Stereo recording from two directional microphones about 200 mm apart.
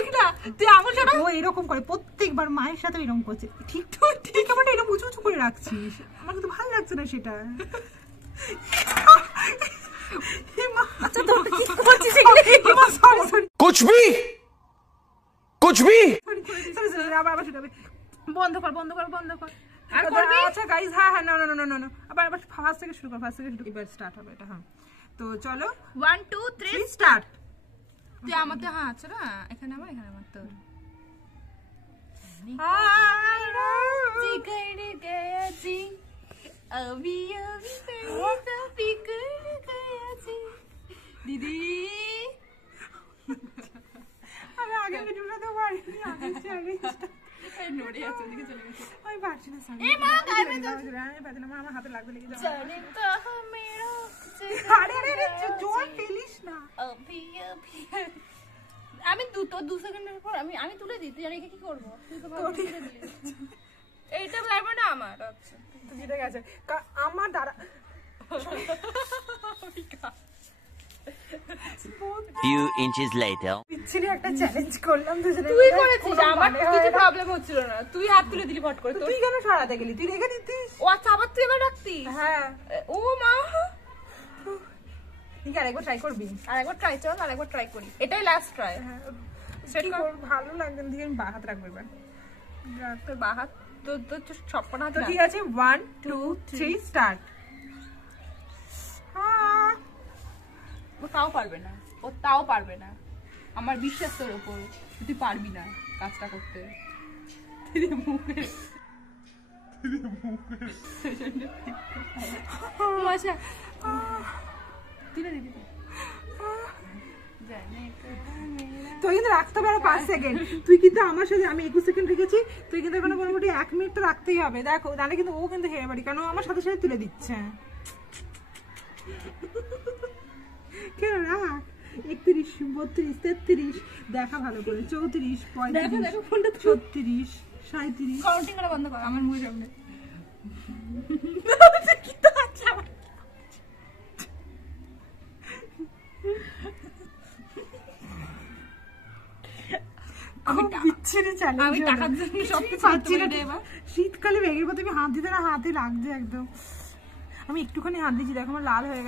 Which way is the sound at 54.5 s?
10° right (ahead or behind).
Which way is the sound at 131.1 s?
5° right (ahead or behind).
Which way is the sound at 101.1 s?
10° left (ahead or behind).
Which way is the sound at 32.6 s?
10° right (ahead or behind).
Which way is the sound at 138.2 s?
10° left (ahead or behind).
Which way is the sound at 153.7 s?
10° right (ahead or behind).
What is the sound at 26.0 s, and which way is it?
A woman's voice, 5° left (ahead or behind).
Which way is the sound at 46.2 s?
10° left (ahead or behind).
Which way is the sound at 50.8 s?
5° right (ahead or behind).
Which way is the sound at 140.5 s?
20° left (ahead or behind).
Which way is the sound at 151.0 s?
10° right (ahead or behind).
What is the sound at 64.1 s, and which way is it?
A woman's voice, 5° left (ahead or behind).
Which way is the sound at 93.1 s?
5° left (ahead or behind).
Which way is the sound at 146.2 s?
15° left (ahead or behind).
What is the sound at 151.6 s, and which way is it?
A man's voice, 10° left (ahead or behind).